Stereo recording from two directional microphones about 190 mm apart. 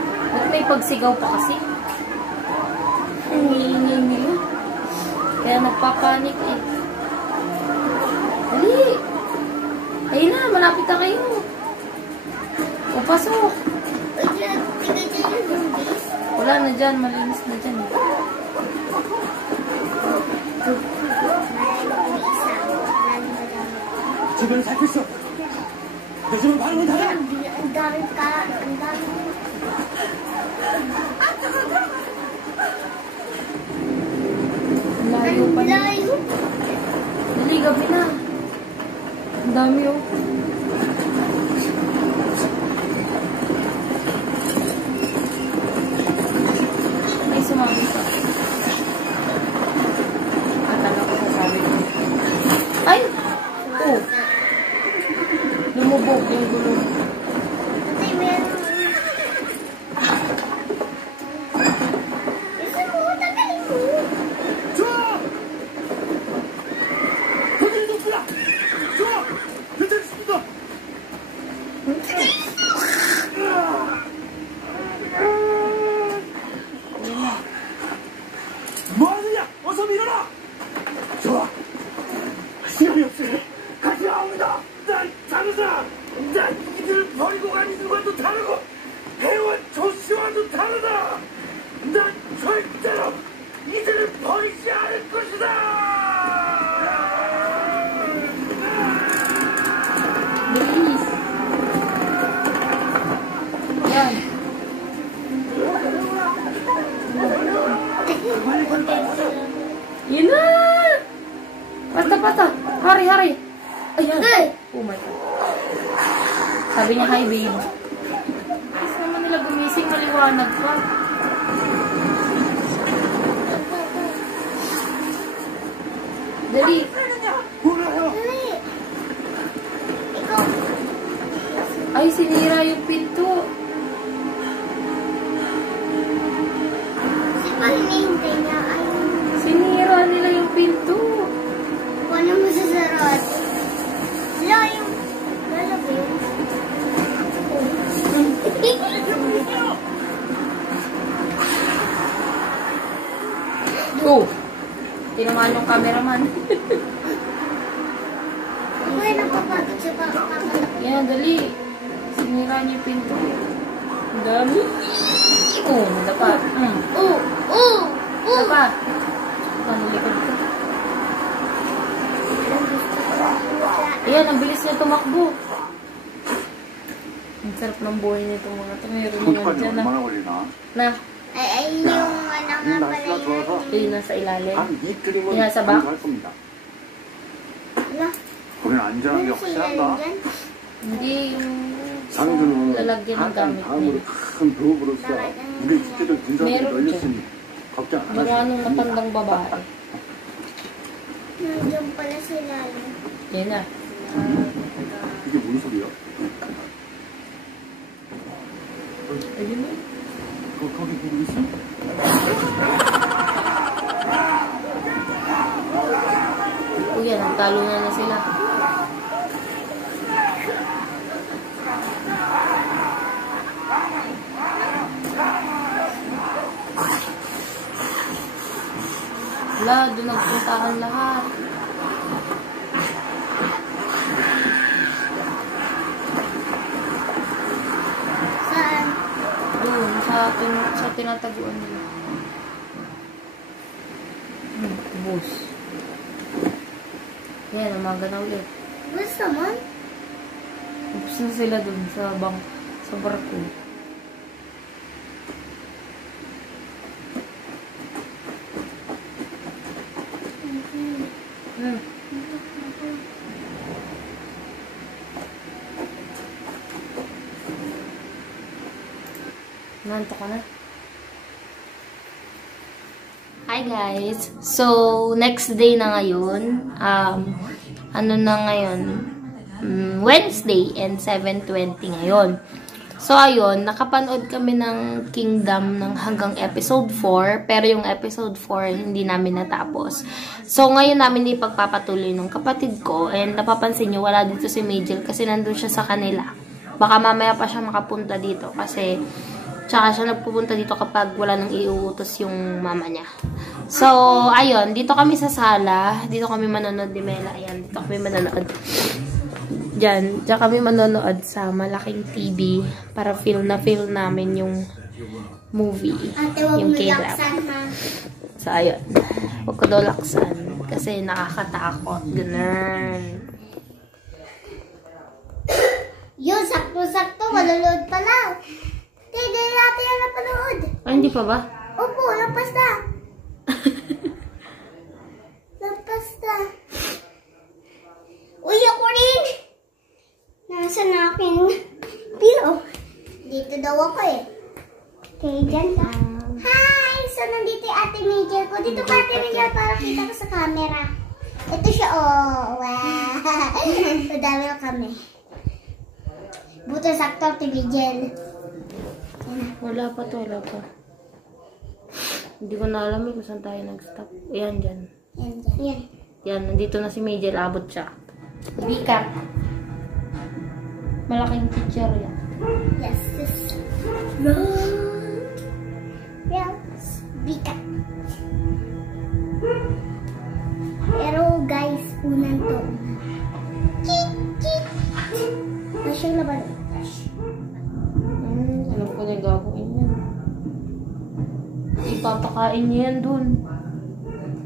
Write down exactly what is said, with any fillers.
Ba't may pagsigaw pa kasi? Ang hihingi nila. Kaya nagpapanik eh. Dali! Ayun na, malapit na kayo. O, pasok. Wala na dyan, malinis na dyan. 주변을 살폈어. 요즘은 반응은 달라. Ang daming ka, ang daming. Layo pa na. Dali, gabi na. Ang dami oh. May sumabi pa. At ano ko sasabi ko. Ay! Oh! Lumubog yung gulong. Patay mo yan. Isa mo, tagalin mo. Joa! 거기를 놓구나! 좋아! 괜찮습니다! 뭐하느냐! 어서 밀어라! 좋아! 시간이 없으니 같이 나옵니다! 난 다른 사람! 난 이들을 버리고 간 이들과도 다르고 해원 조씨와도 다르다! 난 절대로 이들을 버리지 않을 것이다! Yun na! Pata-pata! Hari-hari! Ayan! Oh my God! Sabi niya, hi babe. Gusto naman nila gumising, maliwanag pa. Dali! Dali! Ikaw! Ay, sinira yung pinto. Hinihintay niya ay... Sinira nila yung pinto. Paano mo sasarad? Wala yung... Lalabin. Oh! Tinamaan yung cameraman. Ako ay napapagod siya pa. Yan, dali. Sinira niya yung pinto. Ang dami. Oh, dapat. Mm. Oh, oh, oh. Dapat. Panalikod ko. Ayan, ang bilis niya tumakbo. Ang sarap ng buhay nitong mga ito. Mayroon naman dyan na. Na. Ay, ay, yung ano nga pala yun. Ay, nasa ilalim. Yung nasa back. Wala. Kung 안전한 게 확실한가? Hindi, yung lalagyan ng gamit niya. 큰 도움으로써 우리 주택을 분산으로 열렸으니 걱정 안 하세요. Maraming matandang babae. Nandiyan pala sa ilalim. Yan na. 이게 뭔 소리야? Elle est née. Quand on est ici. O yan, nagtalunan na sila. Wala, doon nagpuntahan lahat. Saan? Doon, sa, tin sa tinataguan nila. Hmm, bus. Yan, umaga na ulit. Bus naman? Bus na sila doon sa bang sa barko. Hmm. Nanto ka na? Hi guys! So, next day na ngayon. Um, ano na ngayon? Um, Wednesday and seven twenty ngayon. So, ayun. Nakapanood kami ng Kingdom ng hanggang episode four. Pero yung episode four, hindi namin natapos. So, ngayon namin ipagpapatuloy ng kapatid ko. And napapansin nyo, wala dito si Majel kasi nandun siya sa kanila. Baka mamaya pa siya makapunta dito kasi tsaka siya nagpupunta dito kapag wala nang iuutos yung mama niya. So, ayun. Dito kami sa sala. Dito kami manonood ni Mela. Ayan. Dito kami manonood. Diyan. Diyan kami manonood sa malaking T V para feel na feel namin yung movie. Yung K-drama. So, ayun. Huwag ko daw laksan. Kasi nakakatakot. Ganun. Yun, sakto-sakto. Malulod pa lang. Hindi natin yung napanood. Ay, hindi pa ba? Opo, lampas na. Lampas na. Uy, ako rin. Nasa na akin. Pilo. Dito daw ako eh. Okay, dyan ka. Hi! So, nandito yung ate Majel ko. Dito pa ate Majel para kita ko sa camera. Ito siya, oh. Wow. Madami na kami. Buto sakto ate Majel. Wala pa to, wala pa. Hindi ko na alam kung saan tayo nag-stop. Ayan, dyan. Yan, dyan. Yan, nandito na si Majel. Abot siya. Bika. Malaking teacher yan. Yes, yes. No. Yes, Bika. Pero guys, unan to. Chik, chik. Nasyang laban. Alam ko na yung gagawin yan. Ipapakain niya yan dun.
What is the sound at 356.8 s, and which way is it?
A woman's voice, 20° left (ahead or behind).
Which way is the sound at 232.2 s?
25° right (ahead or behind).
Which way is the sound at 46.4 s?
25° right (ahead or behind).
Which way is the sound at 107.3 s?
25° right (ahead or behind).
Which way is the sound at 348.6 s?
20° left (ahead or behind).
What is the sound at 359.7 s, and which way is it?
Speech, 5° right (ahead or behind).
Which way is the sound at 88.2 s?
25° right (ahead or behind).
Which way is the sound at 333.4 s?
10° right (ahead or behind).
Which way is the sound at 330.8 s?
10° right (ahead or behind).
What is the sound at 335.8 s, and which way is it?
Child singing, 20° left (ahead or behind).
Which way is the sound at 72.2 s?
15° left (ahead or behind).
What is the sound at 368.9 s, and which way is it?
Speech, 15° right (ahead or behind).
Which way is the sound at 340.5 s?
40° left (ahead or behind).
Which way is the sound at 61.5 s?
25° right (ahead or behind).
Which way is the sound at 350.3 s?
15° left (ahead or behind).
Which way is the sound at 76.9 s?
30° right (ahead or behind).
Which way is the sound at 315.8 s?
Centre (ahead or behind).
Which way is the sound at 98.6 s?
25° right (ahead or behind).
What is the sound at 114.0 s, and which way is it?
A child's voice, 15° left (ahead or behind).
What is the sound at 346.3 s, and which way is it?
Child singing, 15° left (ahead or behind).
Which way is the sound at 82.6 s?
25° right (ahead or behind).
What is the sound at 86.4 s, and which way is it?
Music, 20° right (ahead or behind).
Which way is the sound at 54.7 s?
25° right (ahead or behind).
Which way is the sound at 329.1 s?
15° left (ahead or behind).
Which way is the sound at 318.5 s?
10° left (ahead or behind).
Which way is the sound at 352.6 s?
15° left (ahead or behind).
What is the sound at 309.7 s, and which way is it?
A woman's voice, 10° right (ahead or behind).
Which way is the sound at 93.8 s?
25° right (ahead or behind).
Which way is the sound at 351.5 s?
15° left (ahead or behind).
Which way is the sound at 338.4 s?
40° left (ahead or behind).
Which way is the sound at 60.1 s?
25° right (ahead or behind).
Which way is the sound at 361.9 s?
10° right (ahead or behind).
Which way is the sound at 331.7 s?
15° left (ahead or behind).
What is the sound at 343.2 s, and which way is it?
A child's voice, 20° left (ahead or behind).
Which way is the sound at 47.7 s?
25° right (ahead or behind).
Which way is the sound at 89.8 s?
25° right (ahead or behind).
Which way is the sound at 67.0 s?
25° right (ahead or behind).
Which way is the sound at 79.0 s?
30° right (ahead or behind).